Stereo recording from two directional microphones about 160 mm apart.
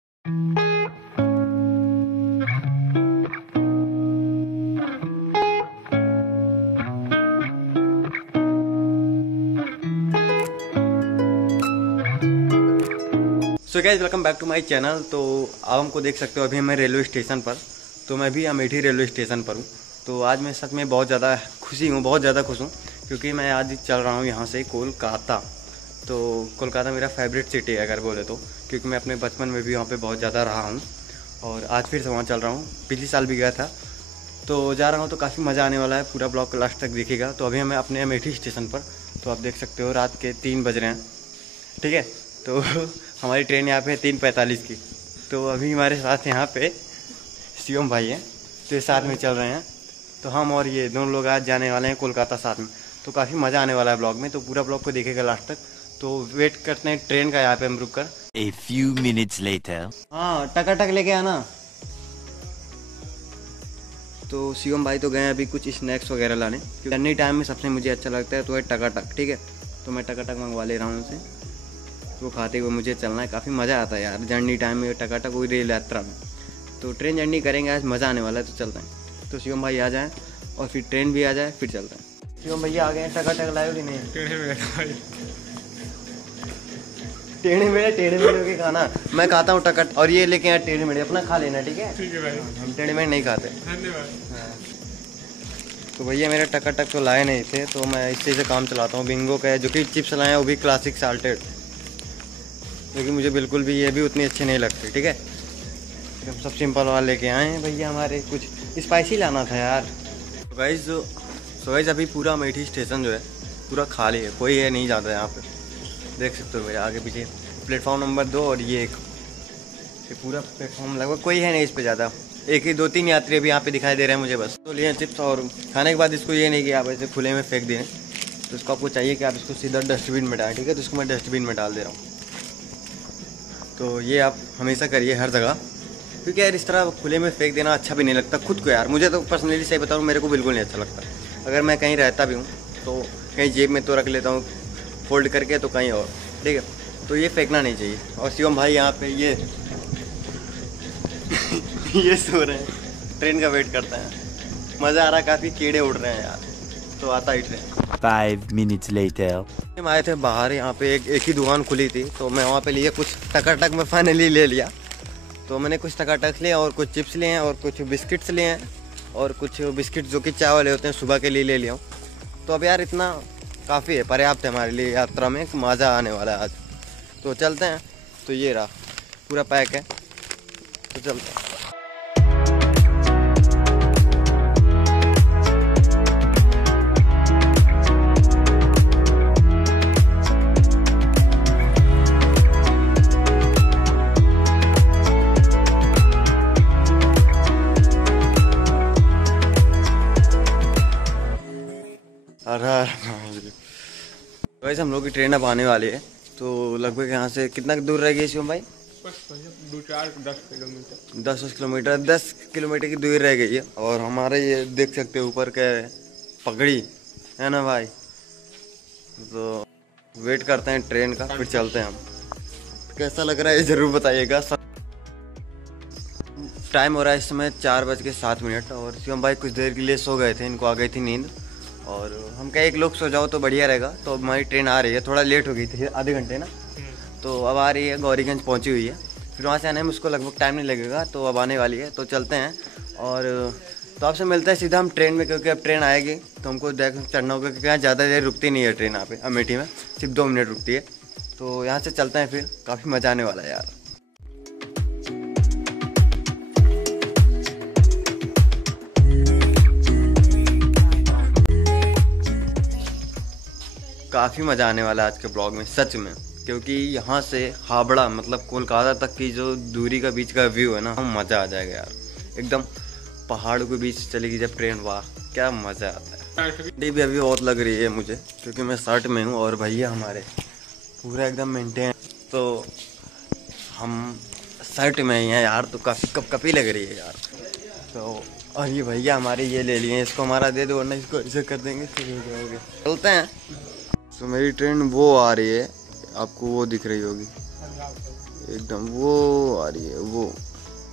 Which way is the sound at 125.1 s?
10° right (ahead or behind).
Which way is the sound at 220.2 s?
10° right (ahead or behind).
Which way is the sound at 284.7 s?
10° right (ahead or behind).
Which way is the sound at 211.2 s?
10° right (ahead or behind).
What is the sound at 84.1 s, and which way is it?
Speech, centre (ahead or behind).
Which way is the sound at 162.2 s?
25° right (ahead or behind).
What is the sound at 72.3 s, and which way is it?
Speech, 15° right (ahead or behind).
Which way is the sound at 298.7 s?
25° right (ahead or behind).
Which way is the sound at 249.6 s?
20° right (ahead or behind).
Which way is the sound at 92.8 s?
10° right (ahead or behind).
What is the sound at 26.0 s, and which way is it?
Cricket, 25° right (ahead or behind).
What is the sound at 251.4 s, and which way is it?
A man's voice, 15° right (ahead or behind).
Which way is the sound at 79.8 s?
20° right (ahead or behind).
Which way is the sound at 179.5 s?
15° right (ahead or behind).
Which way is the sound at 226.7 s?
10° right (ahead or behind).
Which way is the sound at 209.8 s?
55° left (ahead or behind).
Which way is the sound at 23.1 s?
10° right (ahead or behind).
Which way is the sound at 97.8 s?
20° right (ahead or behind).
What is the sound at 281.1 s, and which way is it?
Speech, 20° right (ahead or behind).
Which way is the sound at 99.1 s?
10° right (ahead or behind).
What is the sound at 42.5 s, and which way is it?
Cricket, 10° right (ahead or behind).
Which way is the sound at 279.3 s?
20° right (ahead or behind).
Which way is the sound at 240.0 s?
15° right (ahead or behind).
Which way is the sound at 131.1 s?
15° right (ahead or behind).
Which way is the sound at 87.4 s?
15° right (ahead or behind).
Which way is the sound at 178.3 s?
35° right (ahead or behind).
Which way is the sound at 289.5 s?
5° left (ahead or behind).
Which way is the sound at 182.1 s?
Centre (ahead or behind).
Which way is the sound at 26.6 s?
15° right (ahead or behind).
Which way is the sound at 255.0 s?
Centre (ahead or behind).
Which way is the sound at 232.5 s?
10° right (ahead or behind).